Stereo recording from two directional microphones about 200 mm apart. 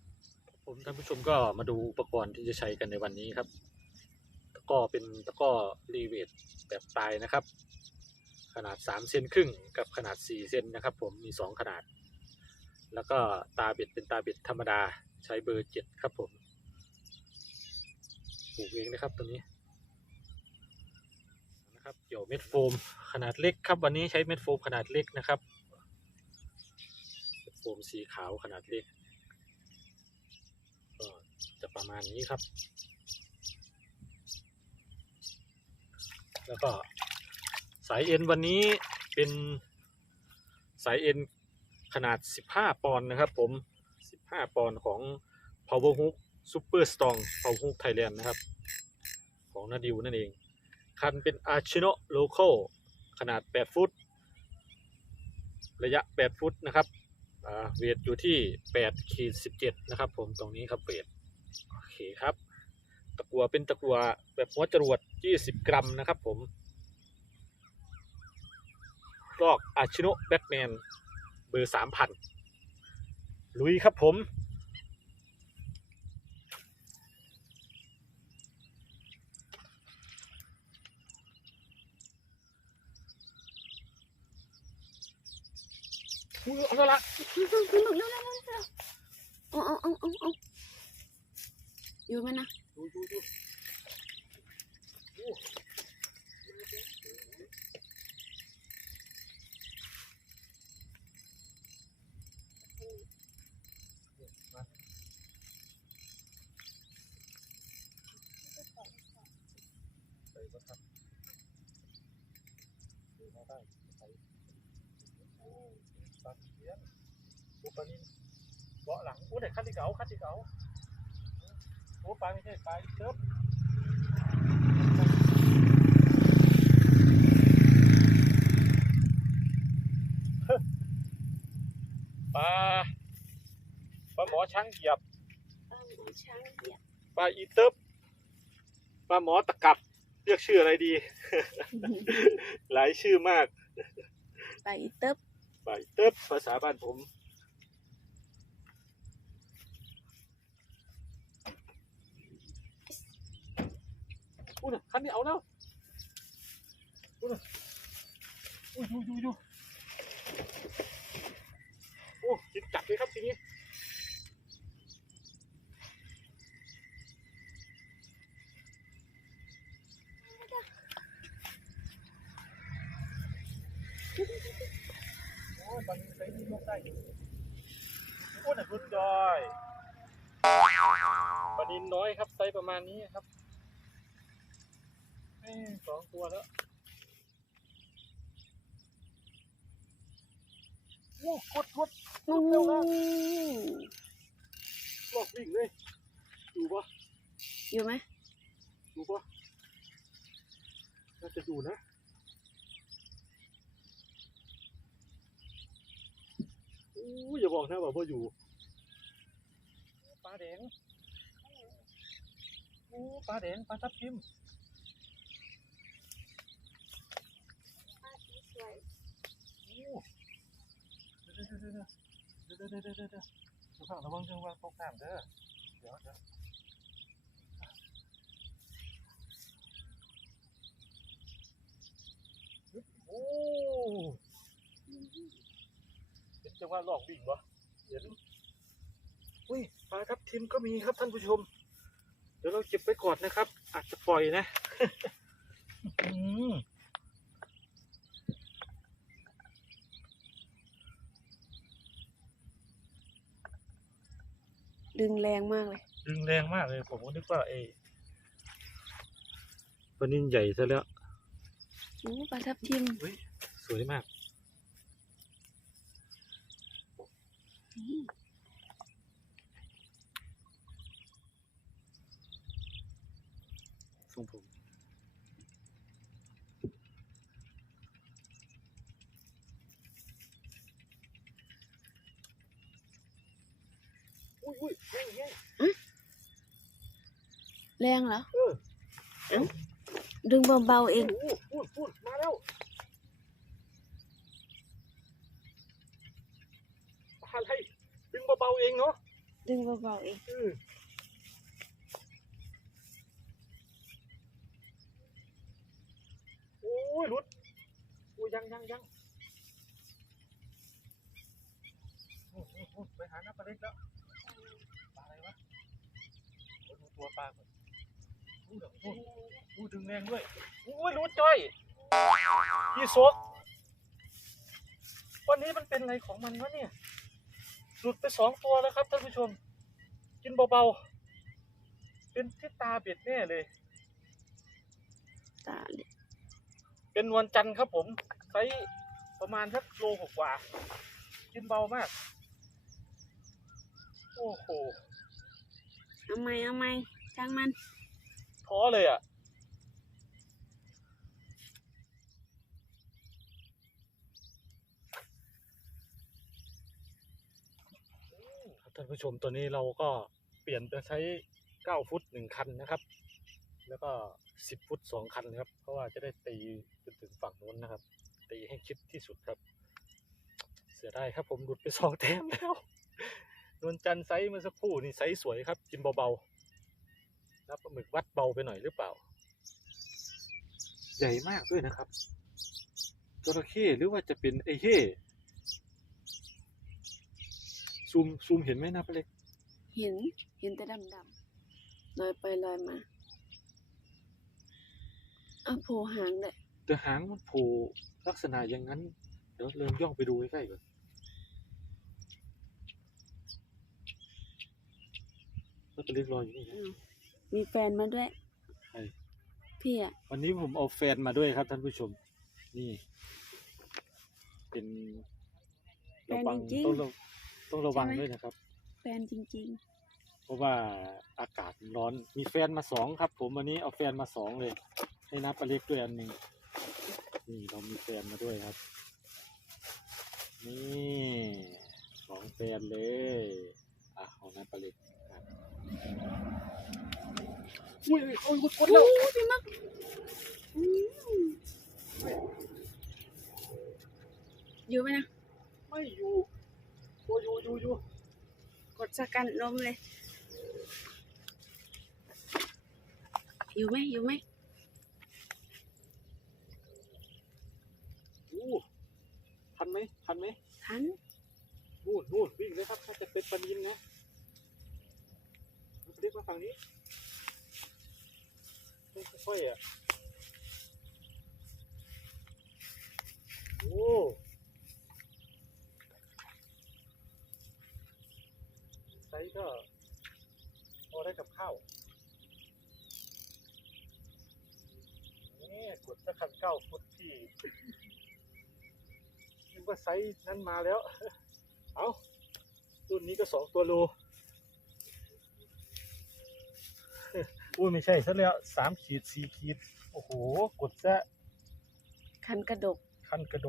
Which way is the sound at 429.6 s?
20° left (ahead or behind).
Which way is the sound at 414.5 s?
20° left (ahead or behind).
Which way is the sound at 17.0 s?
30° left (ahead or behind).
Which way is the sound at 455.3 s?
10° left (ahead or behind).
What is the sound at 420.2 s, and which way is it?
Speech, 20° left (ahead or behind).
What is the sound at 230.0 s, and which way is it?
Chirp, 50° right (ahead or behind).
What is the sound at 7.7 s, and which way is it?
Bird, 55° right (ahead or behind).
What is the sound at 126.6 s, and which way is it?
Vehicle, 55° left (ahead or behind).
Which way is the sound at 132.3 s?
5° left (ahead or behind).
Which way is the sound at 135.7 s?
50° left (ahead or behind).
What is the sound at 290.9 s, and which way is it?
Speech, 10° left (ahead or behind).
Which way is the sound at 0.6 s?
5° left (ahead or behind).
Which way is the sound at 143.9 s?
10° left (ahead or behind).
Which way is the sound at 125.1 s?
20° left (ahead or behind).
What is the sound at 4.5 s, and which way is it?
Speech, 5° right (ahead or behind).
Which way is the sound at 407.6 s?
20° left (ahead or behind).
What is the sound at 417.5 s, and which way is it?
Speech, 20° left (ahead or behind).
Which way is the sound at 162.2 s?
Centre (ahead or behind).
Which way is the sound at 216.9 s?
15° left (ahead or behind).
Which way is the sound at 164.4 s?
45° left (ahead or behind).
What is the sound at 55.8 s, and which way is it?
Speech, centre (ahead or behind).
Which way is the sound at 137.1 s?
Centre (ahead or behind).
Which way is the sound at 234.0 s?
20° right (ahead or behind).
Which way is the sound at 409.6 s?
20° left (ahead or behind).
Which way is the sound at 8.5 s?
5° right (ahead or behind).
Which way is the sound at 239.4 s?
20° right (ahead or behind).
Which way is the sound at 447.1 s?
20° left (ahead or behind).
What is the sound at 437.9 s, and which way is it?
Speech, 45° left (ahead or behind).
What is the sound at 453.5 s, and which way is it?
Speech, 50° right (ahead or behind).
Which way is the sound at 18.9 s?
5° right (ahead or behind).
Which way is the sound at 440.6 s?
5° right (ahead or behind).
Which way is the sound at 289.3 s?
35° left (ahead or behind).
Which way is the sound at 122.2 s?
Centre (ahead or behind).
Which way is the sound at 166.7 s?
45° left (ahead or behind).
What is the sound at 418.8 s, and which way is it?
Speech, 45° left (ahead or behind).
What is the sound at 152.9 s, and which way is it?
Bird, 30° left (ahead or behind).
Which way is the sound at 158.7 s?
Centre (ahead or behind).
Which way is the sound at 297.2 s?
15° left (ahead or behind).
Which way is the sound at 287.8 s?
20° left (ahead or behind).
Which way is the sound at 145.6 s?
10° left (ahead or behind).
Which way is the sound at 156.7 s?
50° left (ahead or behind).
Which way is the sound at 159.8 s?
40° left (ahead or behind).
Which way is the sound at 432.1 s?
25° left (ahead or behind).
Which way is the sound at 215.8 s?
15° left (ahead or behind).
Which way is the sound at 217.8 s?
20° right (ahead or behind).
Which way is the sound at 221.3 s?
10° right (ahead or behind).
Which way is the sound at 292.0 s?
20° left (ahead or behind).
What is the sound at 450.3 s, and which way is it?
Bird, 35° right (ahead or behind).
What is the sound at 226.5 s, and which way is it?
Bird, 55° right (ahead or behind).